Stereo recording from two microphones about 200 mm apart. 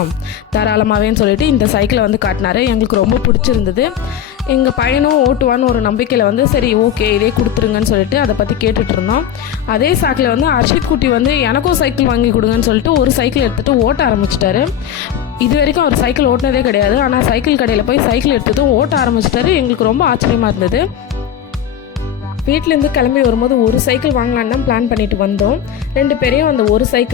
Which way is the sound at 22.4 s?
50° left (ahead or behind).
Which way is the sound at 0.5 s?
60° left (ahead or behind).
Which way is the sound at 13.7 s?
55° left (ahead or behind).